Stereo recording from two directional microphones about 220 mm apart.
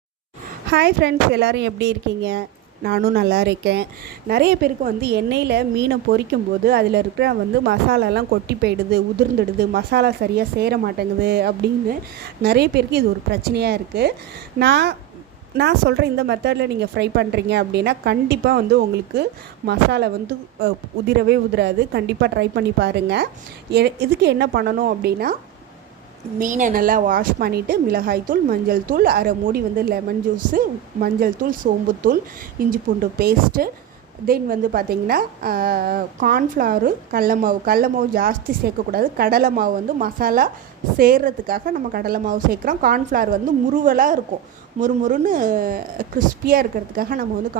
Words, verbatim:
Hi friends, எல்லோரும் எப்படி இருக்கீங்க? நானும் நல்லா இருக்கேன். நிறைய பேருக்கு வந்து எண்ணெயில் மீனை பொரிக்கும் போது அதில் இருக்கிற வந்து மசாலாலாம் கொட்டி போயிடுது, உதிர்ந்துடுது, மசாலா சரியாக சேர மாட்டேங்குது அப்படின்னு நிறைய பேருக்கு இது ஒரு பிரச்சனையாக இருக்குது. நான் நான் சொல்கிற இந்த மெத்தடில் நீங்கள் ஃப்ரை பண்ணுறீங்க அப்படின்னா கண்டிப்பாக வந்து உங்களுக்கு மசாலா வந்து உதிரவே உதிராது. கண்டிப்பாக ட்ரை பண்ணி பாருங்கள். இதுக்கு என்ன பண்ணணும் அப்படின்னா, மீனை நல்லா வாஷ் பண்ணிவிட்டு மிளகாய்த்தூள், மஞ்சள் தூள், அரை மூடி வந்து லெமன் ஜூஸு, மஞ்சள் தூள், சோம்புத்தூள், இஞ்சி பூண்டு பேஸ்ட்டு, தென் வந்து பார்த்திங்கன்னா கார்ன்ஃப்ளவரு, கடல மாவு. கடல மாவு ஜாஸ்தி சேர்க்கக்கூடாது. கடலை மாவு வந்து மசாலா சேர்கிறதுக்காக நம்ம கடலை மாவு சேர்க்குறோம். கார்ன்ஃப்ளவர் வந்து முறுவலாக இருக்கும், முறுமுறுன்னு கிறிஸ்பியாக இருக்கிறதுக்காக நம்ம வந்து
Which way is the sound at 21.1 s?
50° right (ahead or behind).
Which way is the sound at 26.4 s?
35° right (ahead or behind).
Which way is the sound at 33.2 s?
40° right (ahead or behind).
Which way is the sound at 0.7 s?
45° right (ahead or behind).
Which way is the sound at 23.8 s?
50° right (ahead or behind).